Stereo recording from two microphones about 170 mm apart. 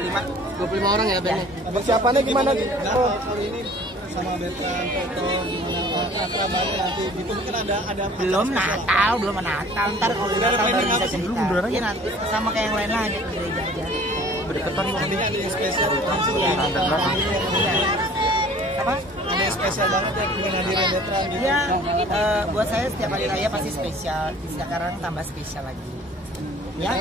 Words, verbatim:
dua puluh lima orang ya, Ben? Ya. Persiapannya gimana? Oh. Ini sama Betan, foto, akrabanya nanti gitu mungkin ada ada belum Natal, belum Natal. Ntar kalau udah Natal baru bisa cerita. Iya nanti sama kayak yang lain lah aja ke gereja aja. Berdekatan mau ini ada yang spesial. Iya. Apa? Ada yang spesial banget ya dengan hadirnya Betan gitu. Iya. Uh, buat saya setiap hari raya pasti spesial. Sekarang tambah spesial lagi. Ya,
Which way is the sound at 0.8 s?
20° right (ahead or behind).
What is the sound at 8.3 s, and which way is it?
A man's voice, 10° right (ahead or behind).